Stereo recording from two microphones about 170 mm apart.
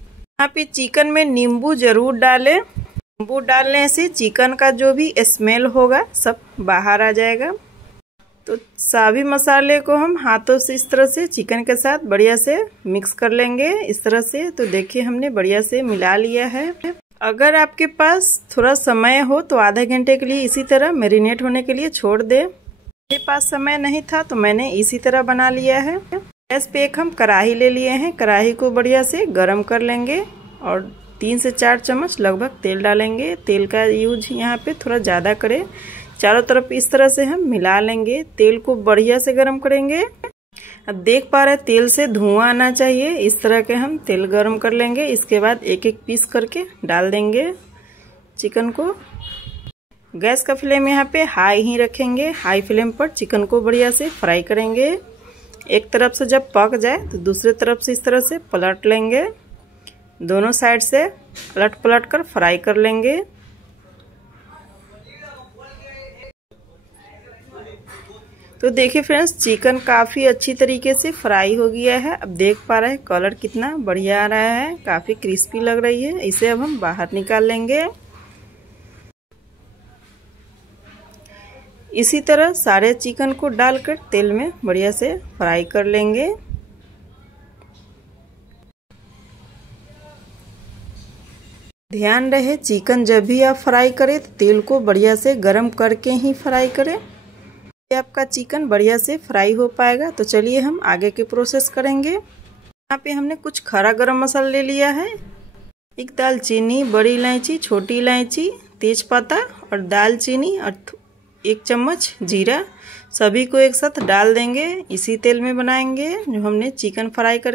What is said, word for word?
यहाँ पे चिकन में नींबू ज़रूर डालें। नींबू डालने से चिकन का जो भी स्मेल होगा सब बाहर आ जाएगा। तो सभी मसाले को हम हाथों से इस तरह से चिकन के साथ बढ़िया से मिक्स कर लेंगे इस तरह से। तो देखिए हमने बढ़िया से मिला लिया है। अगर आपके पास थोड़ा समय हो तो आधे घंटे के लिए इसी तरह मैरिनेट होने के लिए छोड़ दें। मेरे पास समय नहीं था तो मैंने इसी तरह बना लिया है। गैस पे एक हम कढ़ाई ले लिए हैं। कढ़ाई को बढ़िया से गरम कर लेंगे और तीन से चार चम्मच लगभग तेल डालेंगे। तेल का यूज यहाँ पे थोड़ा ज़्यादा करें। चारों तरफ इस तरह से हम मिला लेंगे। तेल को बढ़िया से गरम करेंगे। अब देख पा रहे तेल से धुआं आना चाहिए। इस तरह के हम तेल गरम कर लेंगे। इसके बाद एक एक पीस करके डाल देंगे चिकन को। गैस का फ्लेम यहाँ पे हाई ही रखेंगे। हाई फ्लेम पर चिकन को बढ़िया से फ्राई करेंगे। एक तरफ से जब पक जाए तो दूसरे तरफ से इस तरह से पलट लेंगे। दोनों साइड से पलट पलट कर फ्राई कर लेंगे। तो देखिए फ्रेंड्स चिकन काफ़ी अच्छी तरीके से फ्राई हो गया है। अब देख पा रहे हैं कलर कितना बढ़िया आ रहा है, काफ़ी क्रिस्पी लग रही है। इसे अब हम बाहर निकाल लेंगे। इसी तरह सारे चिकन को डालकर तेल में बढ़िया से फ्राई कर लेंगे। ध्यान रहे चिकन जब भी आप फ्राई करें तो तेल को बढ़िया से गरम करके ही फ्राई करें। आपका चिकन बढ़िया से फ्राई हो पाएगा। तो चलिए हम आगे के प्रोसेस करेंगे। यहाँ पे हमने कुछ खड़ा गरम मसाला ले लिया है। एक दालचीनी, बड़ी इलायची, छोटी इलायची, तेजपत्ता और दालचीनी और एक चम्मच जीरा, सभी को एक साथ डाल देंगे। इसी तेल में बनाएंगे जो हमने चिकन फ्राई करके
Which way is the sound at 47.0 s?
10° right (ahead or behind).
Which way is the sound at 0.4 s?
15° right (ahead or behind).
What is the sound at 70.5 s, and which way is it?
A woman's voice, 10° right (ahead or behind).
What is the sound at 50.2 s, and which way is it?
Speech, 10° right (ahead or behind).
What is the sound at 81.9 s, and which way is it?
A woman's voice, 15° right (ahead or behind).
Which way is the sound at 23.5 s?
15° right (ahead or behind).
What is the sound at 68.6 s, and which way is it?
Speech, 10° right (ahead or behind).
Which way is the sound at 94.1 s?
15° right (ahead or behind).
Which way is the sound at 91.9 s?
15° right (ahead or behind).